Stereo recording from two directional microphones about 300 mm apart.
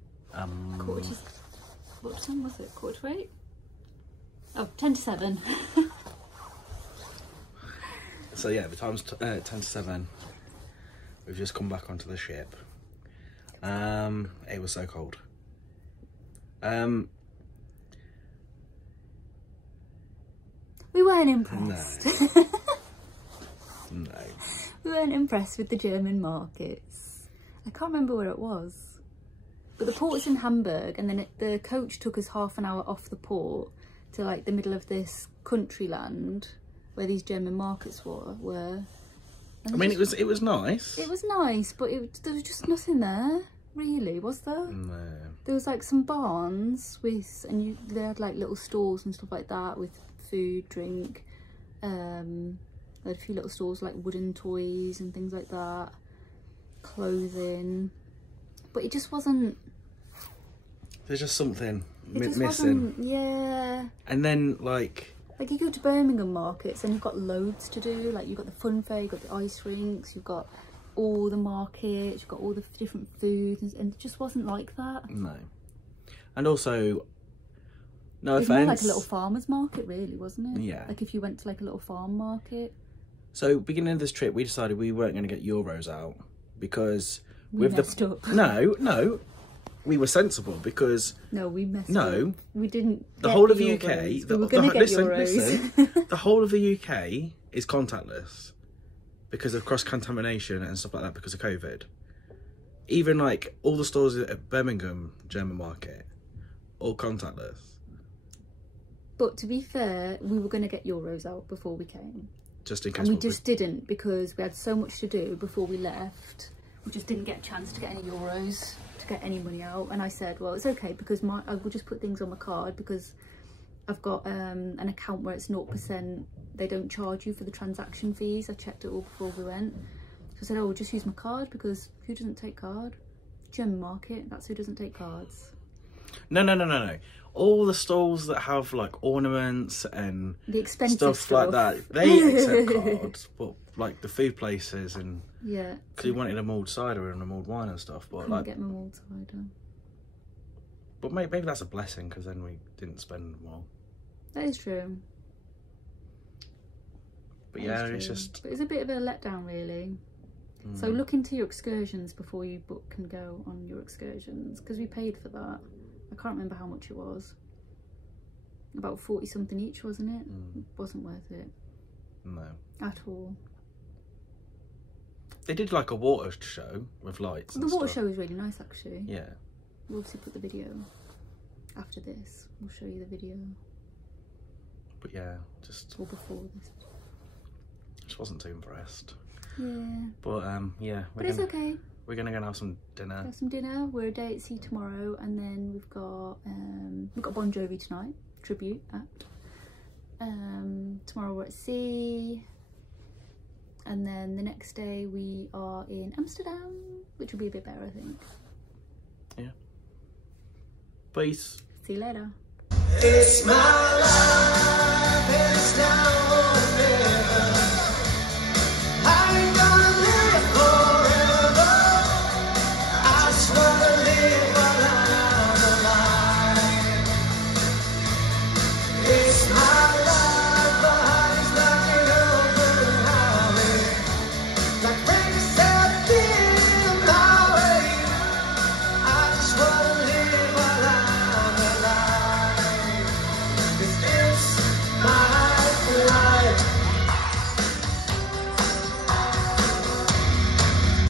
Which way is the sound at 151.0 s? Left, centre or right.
Centre.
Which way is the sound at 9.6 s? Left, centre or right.
Centre.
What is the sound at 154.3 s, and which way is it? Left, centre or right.
Speech, centre.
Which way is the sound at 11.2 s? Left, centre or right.
Centre.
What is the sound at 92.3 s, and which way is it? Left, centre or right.
A woman's voice, centre.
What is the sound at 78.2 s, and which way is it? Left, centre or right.
Speech, centre.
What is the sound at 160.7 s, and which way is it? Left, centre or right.
Speech, centre.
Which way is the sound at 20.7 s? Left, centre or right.
Centre.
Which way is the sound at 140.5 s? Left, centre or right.
Centre.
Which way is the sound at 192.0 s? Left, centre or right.
Centre.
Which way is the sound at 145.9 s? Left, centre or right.
Centre.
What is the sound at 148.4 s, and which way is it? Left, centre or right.
Speech, centre.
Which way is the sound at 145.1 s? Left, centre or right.
Centre.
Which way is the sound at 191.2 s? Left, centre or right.
Centre.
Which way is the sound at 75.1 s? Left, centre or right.
Centre.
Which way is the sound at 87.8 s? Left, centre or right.
Centre.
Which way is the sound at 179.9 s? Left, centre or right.
Centre.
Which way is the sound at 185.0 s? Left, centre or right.
Centre.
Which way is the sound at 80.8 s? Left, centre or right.
Centre.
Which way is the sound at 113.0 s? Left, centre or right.
Centre.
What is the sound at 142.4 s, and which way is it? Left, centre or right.
Speech, centre.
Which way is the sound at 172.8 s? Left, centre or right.
Centre.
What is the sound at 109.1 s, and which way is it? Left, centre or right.
A woman's voice, centre.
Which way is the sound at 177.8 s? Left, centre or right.
Centre.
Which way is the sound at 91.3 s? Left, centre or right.
Centre.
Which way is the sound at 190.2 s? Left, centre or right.
Centre.